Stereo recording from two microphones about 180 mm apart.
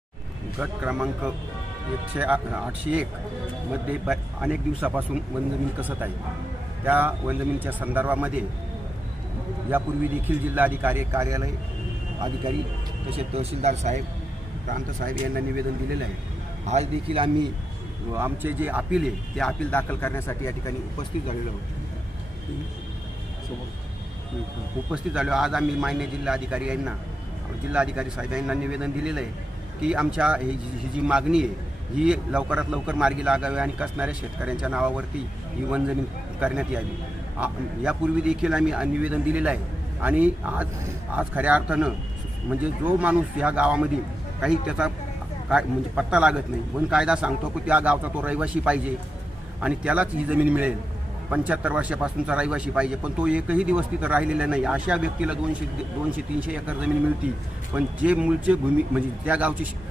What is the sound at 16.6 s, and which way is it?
Speech, 35° right (ahead or behind).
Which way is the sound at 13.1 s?
30° right (ahead or behind).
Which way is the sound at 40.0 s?
10° right (ahead or behind).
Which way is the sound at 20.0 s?
10° left (ahead or behind).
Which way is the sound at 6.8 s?
10° right (ahead or behind).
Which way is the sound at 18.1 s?
10° right (ahead or behind).